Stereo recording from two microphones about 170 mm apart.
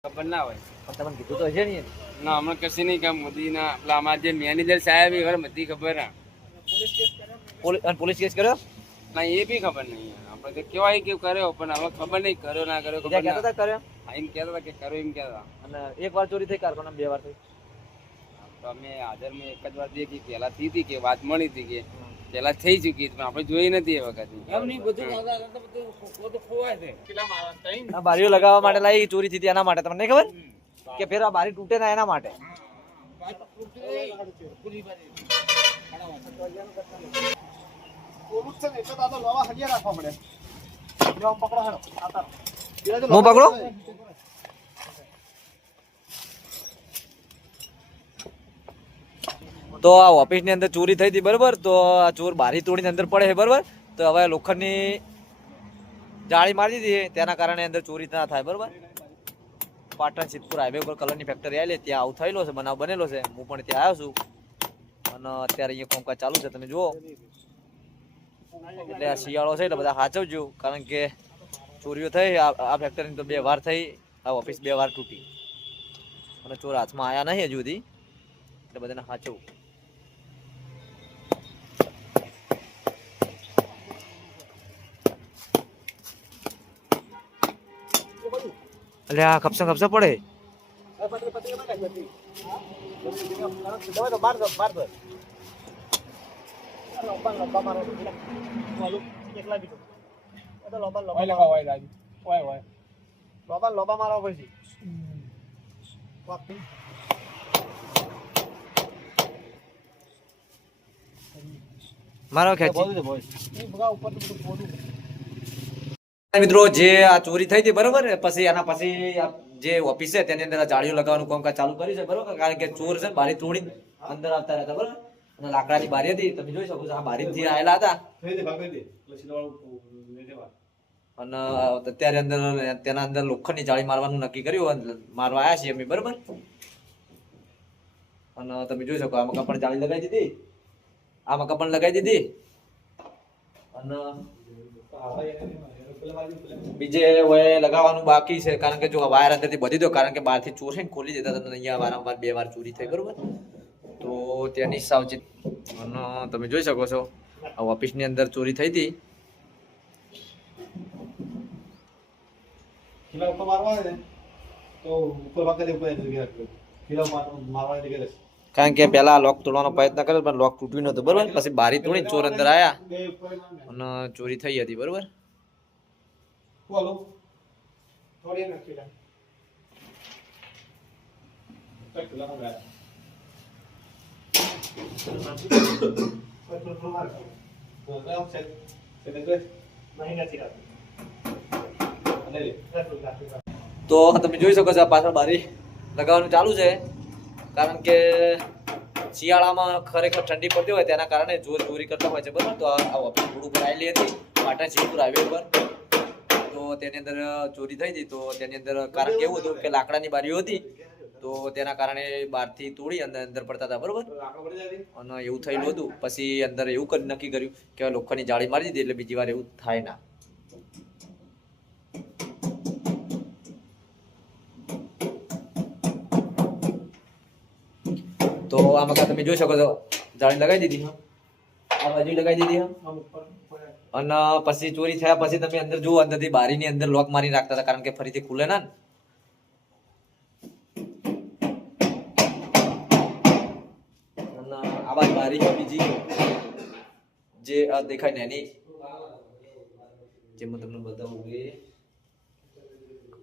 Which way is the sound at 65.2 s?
5° left (ahead or behind).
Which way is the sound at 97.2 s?
25° right (ahead or behind).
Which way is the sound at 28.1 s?
10° left (ahead or behind).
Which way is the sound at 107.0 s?
40° right (ahead or behind).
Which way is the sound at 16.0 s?
5° left (ahead or behind).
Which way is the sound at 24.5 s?
40° right (ahead or behind).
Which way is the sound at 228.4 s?
5° left (ahead or behind).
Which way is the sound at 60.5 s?
5° left (ahead or behind).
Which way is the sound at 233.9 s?
5° right (ahead or behind).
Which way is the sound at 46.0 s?
Centre (ahead or behind).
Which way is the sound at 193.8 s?
Centre (ahead or behind).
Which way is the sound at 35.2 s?
45° right (ahead or behind).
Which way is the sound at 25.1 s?
65° right (ahead or behind).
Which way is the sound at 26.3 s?
90° right.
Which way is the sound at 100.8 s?
20° right (ahead or behind).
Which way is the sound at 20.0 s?
20° right (ahead or behind).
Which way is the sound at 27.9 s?
20° left (ahead or behind).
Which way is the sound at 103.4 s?
20° right (ahead or behind).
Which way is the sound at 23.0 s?
20° right (ahead or behind).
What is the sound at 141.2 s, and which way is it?
A man's voice, 5° left (ahead or behind).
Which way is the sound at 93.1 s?
5° right (ahead or behind).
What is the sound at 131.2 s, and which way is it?
Mantra, 5° left (ahead or behind).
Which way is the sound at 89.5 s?
15° right (ahead or behind).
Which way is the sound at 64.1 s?
20° right (ahead or behind).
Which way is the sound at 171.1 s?
10° right (ahead or behind).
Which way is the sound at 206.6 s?
Centre (ahead or behind).